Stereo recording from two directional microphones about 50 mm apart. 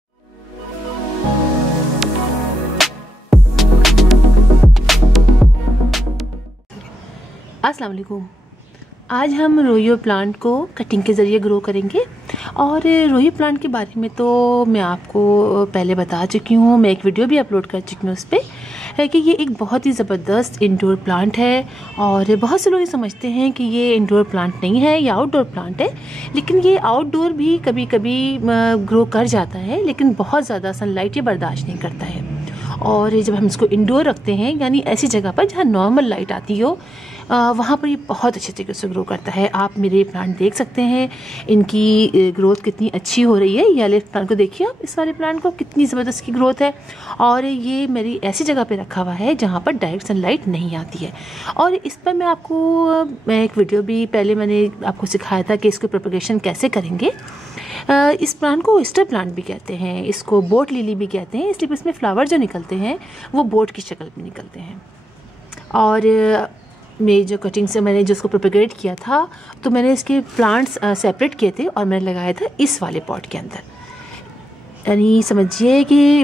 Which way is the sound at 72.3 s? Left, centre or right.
Centre.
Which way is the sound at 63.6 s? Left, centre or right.
Centre.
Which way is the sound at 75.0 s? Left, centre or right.
Centre.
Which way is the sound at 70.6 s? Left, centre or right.
Centre.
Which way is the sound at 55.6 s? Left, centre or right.
Centre.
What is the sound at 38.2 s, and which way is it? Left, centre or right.
A woman's voice, centre.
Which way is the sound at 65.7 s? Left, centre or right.
Centre.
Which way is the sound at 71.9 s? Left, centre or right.
Centre.